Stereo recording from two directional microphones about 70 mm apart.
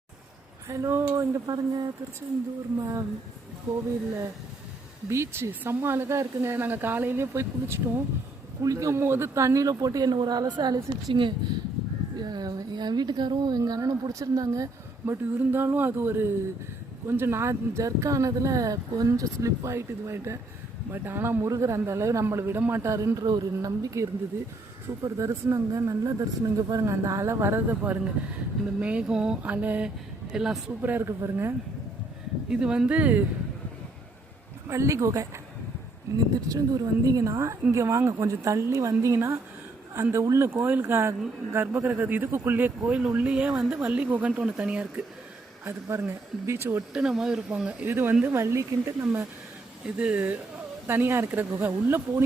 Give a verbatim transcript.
Hello, இங்கே பாருங்கள், திருச்செந்தூர் ம கோவிலில் பீச்சு செம்ம அழகாக இருக்குங்க. நாங்கள் காலையிலே போய் குளிச்சிட்டோம். குளிக்கும் போது தண்ணியில் போட்டு என்னை ஒரு அலசை அலசிச்சிங்க. என் வீட்டுக்காரும் எங்கள் அண்ணனும் பிடிச்சிருந்தாங்க. பட் இருந்தாலும் அது ஒரு கொஞ்சம் நான் ஜர்க்கானதில் கொஞ்சம் ஸ்லிப் ஆகிட்டு இதுவாகிட்டேன். பட் ஆனால் முருகர் அந்த அளவு நம்மளை விட மாட்டாருன்ற ஒரு நம்பிக்கை இருந்தது. சூப்பர் தரிசனங்க, நல்ல தரிசனம். இங்கே பாருங்கள், அந்த அலை வரதை பாருங்கள், இந்த மேகம் அலை எல்லாம் சூப்பராக இருக்குது பாருங்கள். இது வந்து வள்ளி குகை. நீங்கள் திருச்செந்தூர் வந்தீங்கன்னா இங்கே வாங்க, கொஞ்சம் தள்ளி வந்தீங்கன்னா அந்த உள்ள கோயில் க கர்ப்பகிரக இதுக்குள்ளேயே கோயில் உள்ளேயே வந்து வள்ளி குகைன்ட்டு ஒன்று தனியாக இருக்குது. அது பாருங்கள், பீச் ஒட்டுன மாதிரி இருப்பாங்க. இது வந்து வள்ளிக்குன்ட்டு நம்ம இது தனியாக இருக்கிற குகை. உள்ளே போனீங்க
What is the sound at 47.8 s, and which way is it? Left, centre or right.
A man's voice, right.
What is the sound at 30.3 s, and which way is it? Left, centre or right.
Mantra, centre.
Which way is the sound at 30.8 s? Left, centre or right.
Right.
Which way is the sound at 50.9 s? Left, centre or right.
Right.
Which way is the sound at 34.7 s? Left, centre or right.
Right.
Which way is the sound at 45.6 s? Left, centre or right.
Right.